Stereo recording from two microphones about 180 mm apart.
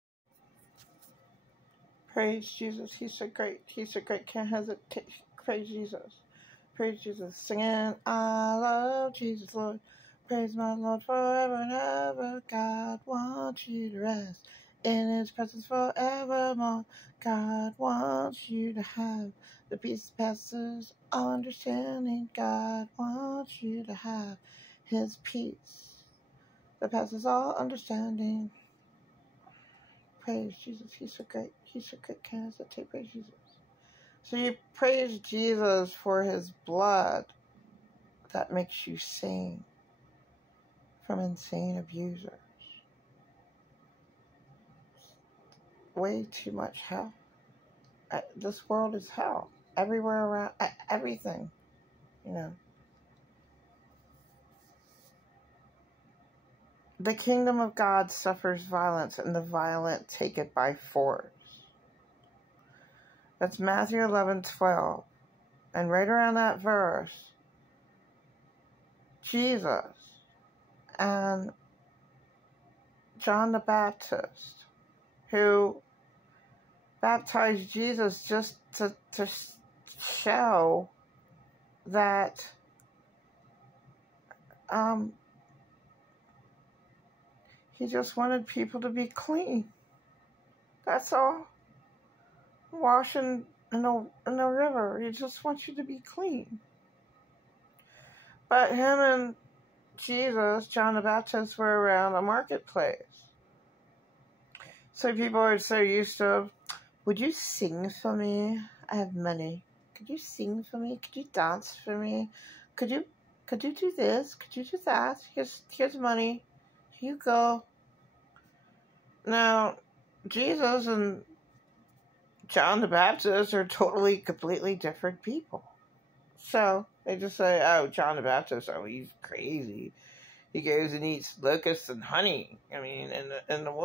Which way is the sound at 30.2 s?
15° left (ahead or behind).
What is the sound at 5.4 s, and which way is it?
Speech, 25° left (ahead or behind).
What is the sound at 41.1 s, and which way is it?
Speech, 15° left (ahead or behind).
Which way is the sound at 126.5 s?
10° left (ahead or behind).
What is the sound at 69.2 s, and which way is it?
Speech, 10° left (ahead or behind).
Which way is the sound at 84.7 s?
10° left (ahead or behind).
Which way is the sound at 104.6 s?
10° left (ahead or behind).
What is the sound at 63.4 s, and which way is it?
A woman's voice, 10° left (ahead or behind).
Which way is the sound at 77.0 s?
10° left (ahead or behind).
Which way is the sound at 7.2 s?
20° left (ahead or behind).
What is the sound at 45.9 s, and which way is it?
A woman's voice, 15° left (ahead or behind).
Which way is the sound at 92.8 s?
10° left (ahead or behind).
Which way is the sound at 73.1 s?
10° left (ahead or behind).